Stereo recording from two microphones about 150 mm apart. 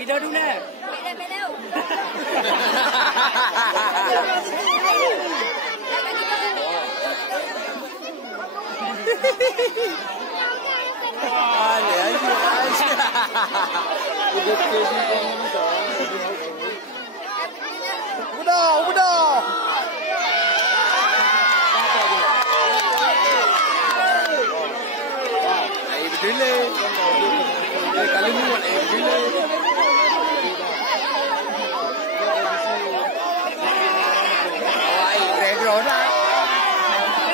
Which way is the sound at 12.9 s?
20° left (ahead or behind).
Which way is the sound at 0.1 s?
55° right (ahead or behind).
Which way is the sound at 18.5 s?
30° right (ahead or behind).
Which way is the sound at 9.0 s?
20° left (ahead or behind).